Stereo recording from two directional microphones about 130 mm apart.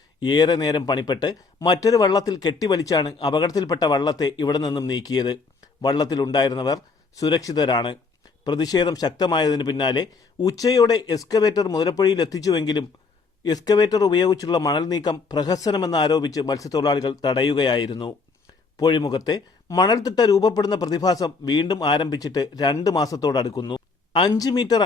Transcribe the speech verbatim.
ഏറെ നേരം പണിപ്പെട്ട് മറ്റൊരു വള്ളത്തിൽ കെട്ടിവലിച്ചാണ് അപകടത്തിൽപ്പെട്ട വള്ളത്തെ ഇവിടെ നിന്നും നീക്കിയത്. വള്ളത്തിലുണ്ടായിരുന്നവർ സുരക്ഷിതരാണ്. പ്രതിഷേധം ശക്തമായതിനു പിന്നാലെ ഉച്ചയോടെ എക്സ്കവേറ്റർ മുതലപ്പുഴയിൽ എത്തിച്ചുവെങ്കിലും എക്സ്കവേറ്റർ ഉപയോഗിച്ചുള്ള മണൽ നീക്കം പ്രഹസനമെന്നാരോപിച്ച് മത്സ്യത്തൊഴിലാളികൾ തടയുകയായിരുന്നു. പൊഴിമുഖത്തെ മണൽത്തിട്ട രൂപപ്പെടുന്ന പ്രതിഭാസം വീണ്ടും ആരംഭിച്ചിട്ട് രണ്ട് മാസത്തോടടുക്കുന്നു. അഞ്ച് മീറ്റർ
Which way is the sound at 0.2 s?
35° left (ahead or behind).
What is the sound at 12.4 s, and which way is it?
Speech, 30° left (ahead or behind).